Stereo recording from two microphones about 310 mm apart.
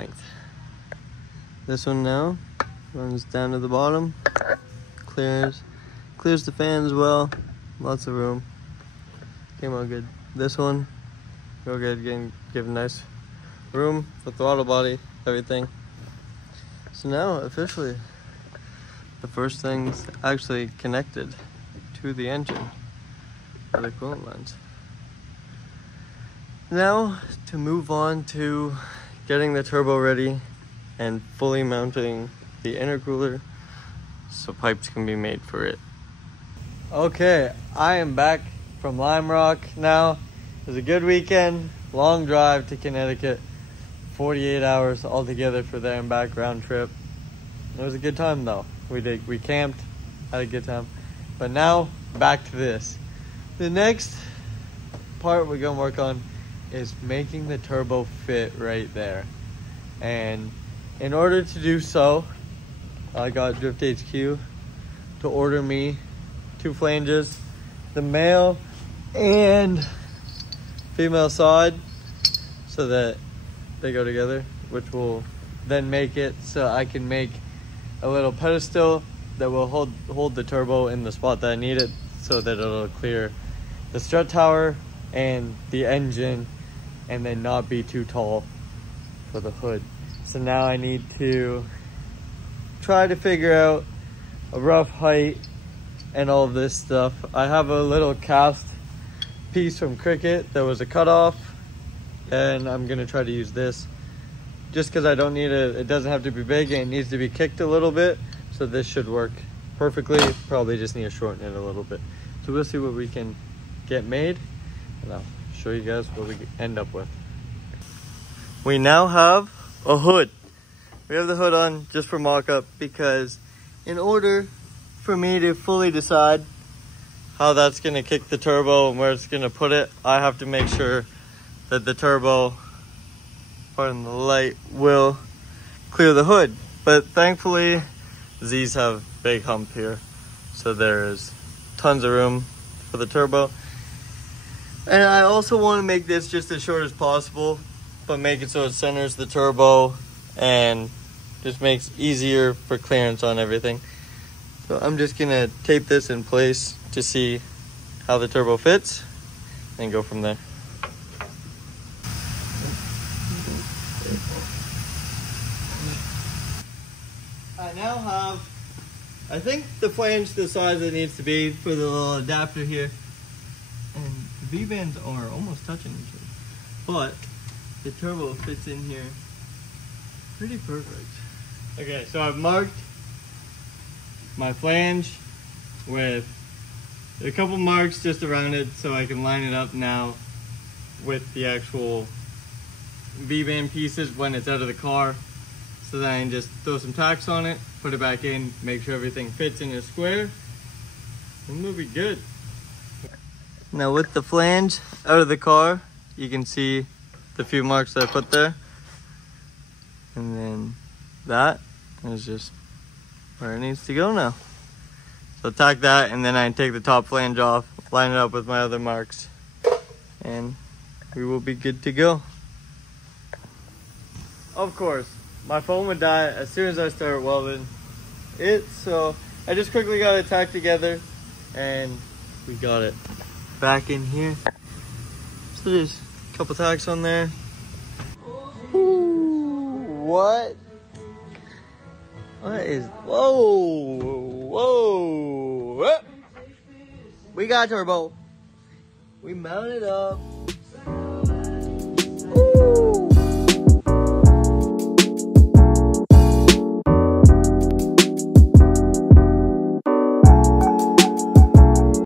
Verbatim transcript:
length. This one now runs down to the bottom, clears, clears the fan as well. Lots of room. Came out good. This one, real good. Getting give nice room for throttle body, everything. So now officially, the first thing's actually connected to the engine for the coolant lines. Now to move on to getting the turbo ready and fully mounting the intercooler so pipes can be made for it. Okay, I am back from Lime Rock now. It was a good weekend, long drive to Connecticut, forty-eight hours altogether for there and back round trip. It was a good time though. We did, we camped, had a good time. But now back to this. The next part we're gonna work on is making the turbo fit right there. And in order to do so, I got Drift H Q to order me two flanges, the male and female side, so that they go together, which will then make it so I can make a little pedestal that will hold hold the turbo in the spot that I need it, so that it'll clear the strut tower and the engine and then not be too tall for the hood. So now I need to try to figure out a rough height and all of this stuff. I have a little cast piece from Cricut that was a cutoff, and I'm gonna try to use this just because I don't need it. It doesn't have to be big and it needs to be kicked a little bit, so this should work perfectly. Probably just need to shorten it a little bit. So we'll see what we can get made, and I'll show you guys what we end up with. We now have a hood. We have the hood on just for mock-up, because in order for me to fully decide how that's gonna kick the turbo and where it's gonna put it, I have to make sure that the turbo, pardon the light, will clear the hood. But thankfully, these have big hump here, so there's tons of room for the turbo. And I also want to make this just as short as possible, but make it so it centers the turbo and just makes easier for clearance on everything. So I'm just gonna tape this in place to see how the turbo fits and go from there. I now have, I think, the flange the size it needs to be for the little adapter here. And the V-bands are almost touching each other. But the turbo fits in here pretty perfect. Okay, so I've marked my flange with a couple marks just around it so I can line it up now with the actual V-band pieces when it's out of the car. So then I can just throw some tacks on it, put it back in, make sure everything fits in a square, and we'll be good. Now with the flange out of the car, you can see the few marks that I put there. And then that is just where it needs to go now. So tack that, and then I can take the top flange off, line it up with my other marks, and we will be good to go. Of course, my phone would die as soon as I start welding it, so I just quickly got it tacked together, and we got it back in here. So there's a couple tacks on there. Ooh, what? What is, whoa, whoa. We got turbo. We mounted up. Ooh.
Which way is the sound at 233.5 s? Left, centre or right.
Centre.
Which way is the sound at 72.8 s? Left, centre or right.
Centre.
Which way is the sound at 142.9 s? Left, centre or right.
Centre.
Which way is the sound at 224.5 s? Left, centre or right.
Centre.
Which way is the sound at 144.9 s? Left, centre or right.
Centre.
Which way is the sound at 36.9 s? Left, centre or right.
Centre.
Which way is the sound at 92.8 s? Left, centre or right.
Centre.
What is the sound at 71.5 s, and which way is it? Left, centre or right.
Speech, centre.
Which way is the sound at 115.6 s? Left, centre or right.
Centre.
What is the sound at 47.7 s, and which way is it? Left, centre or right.
Speech, centre.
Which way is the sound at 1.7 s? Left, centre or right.
Centre.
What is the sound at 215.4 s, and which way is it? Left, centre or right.
Speech, centre.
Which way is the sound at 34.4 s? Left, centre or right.
Centre.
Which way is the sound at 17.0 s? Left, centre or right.
Centre.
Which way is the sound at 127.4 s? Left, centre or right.
Centre.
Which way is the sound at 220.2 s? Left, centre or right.
Centre.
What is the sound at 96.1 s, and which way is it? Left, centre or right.
A man's voice, centre.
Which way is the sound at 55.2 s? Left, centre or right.
Centre.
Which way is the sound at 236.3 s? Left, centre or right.
Centre.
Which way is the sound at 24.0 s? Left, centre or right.
Centre.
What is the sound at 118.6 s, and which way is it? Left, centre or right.
A man's voice, centre.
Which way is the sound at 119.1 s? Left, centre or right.
Centre.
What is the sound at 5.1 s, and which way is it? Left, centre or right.
Speech, centre.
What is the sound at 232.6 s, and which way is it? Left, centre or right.
Speech, left.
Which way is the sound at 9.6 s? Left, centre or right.
Centre.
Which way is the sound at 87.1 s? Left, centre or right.
Centre.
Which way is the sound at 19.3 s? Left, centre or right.
Centre.